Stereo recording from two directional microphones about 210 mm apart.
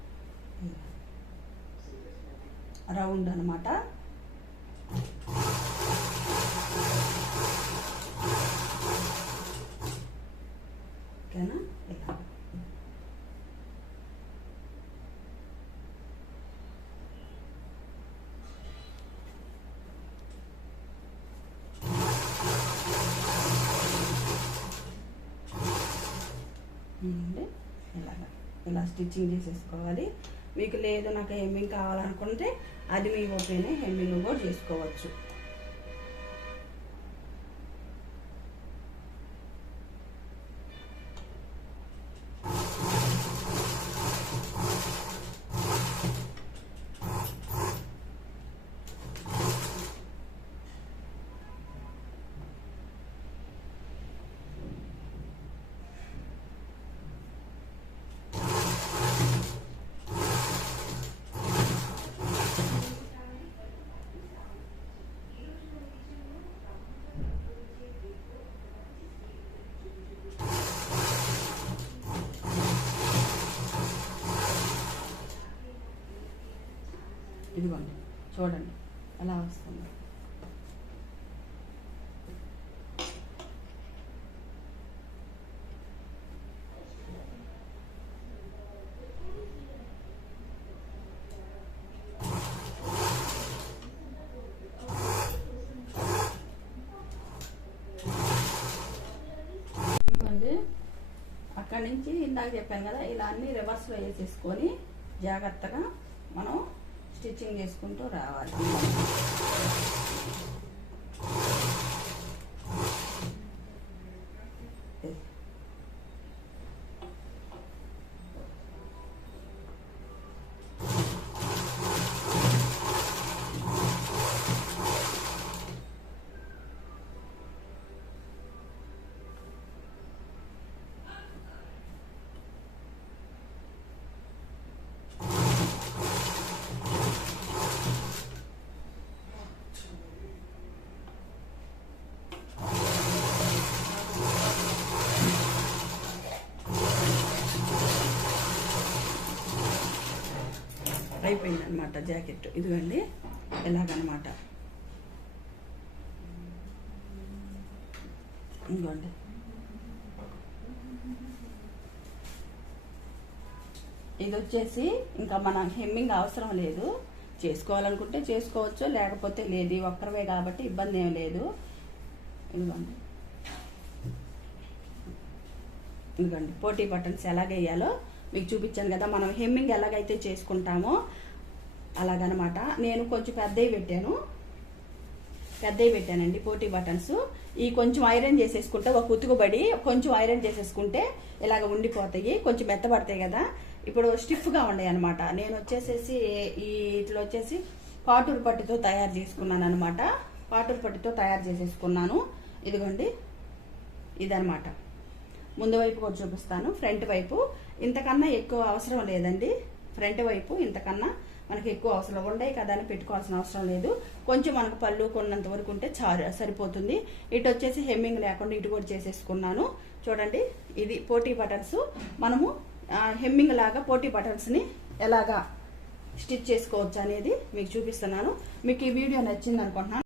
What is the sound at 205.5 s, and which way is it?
Speech, 25° left (ahead or behind).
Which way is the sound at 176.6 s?
30° left (ahead or behind).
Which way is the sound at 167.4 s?
30° left (ahead or behind).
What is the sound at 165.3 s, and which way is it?
A woman's voice, 20° left (ahead or behind).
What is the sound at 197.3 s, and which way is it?
Speech, 30° left (ahead or behind).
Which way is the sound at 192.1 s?
25° left (ahead or behind).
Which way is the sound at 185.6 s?
30° left (ahead or behind).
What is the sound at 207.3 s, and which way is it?
A woman's voice, 30° left (ahead or behind).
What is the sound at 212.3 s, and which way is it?
A woman's voice, 35° left (ahead or behind).